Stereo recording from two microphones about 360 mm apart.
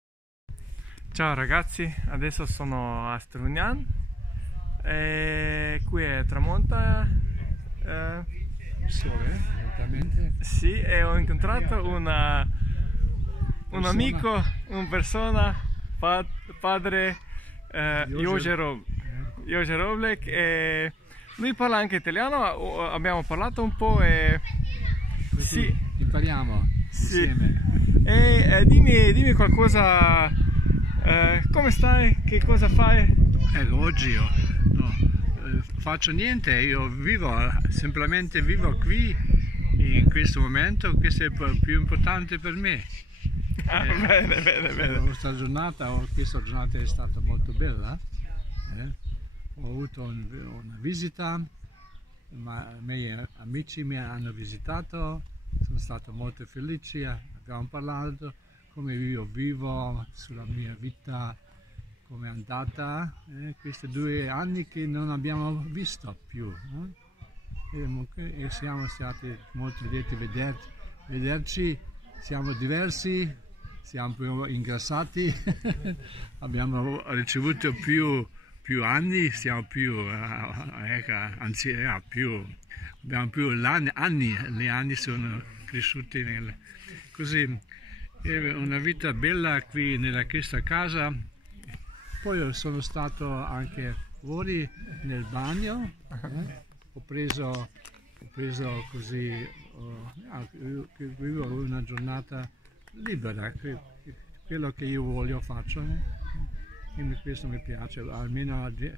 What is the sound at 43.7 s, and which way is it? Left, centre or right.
A man's voice, centre.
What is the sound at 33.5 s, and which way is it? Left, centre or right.
Speech, centre.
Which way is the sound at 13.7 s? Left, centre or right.
Centre.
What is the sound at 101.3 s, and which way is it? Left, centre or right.
Speech, centre.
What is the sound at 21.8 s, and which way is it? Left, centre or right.
Speech, centre.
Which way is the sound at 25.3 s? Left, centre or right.
Centre.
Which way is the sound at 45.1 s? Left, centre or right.
Centre.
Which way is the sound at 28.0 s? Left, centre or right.
Centre.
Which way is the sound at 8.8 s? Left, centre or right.
Right.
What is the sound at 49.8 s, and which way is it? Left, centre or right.
Speech, centre.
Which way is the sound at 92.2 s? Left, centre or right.
Centre.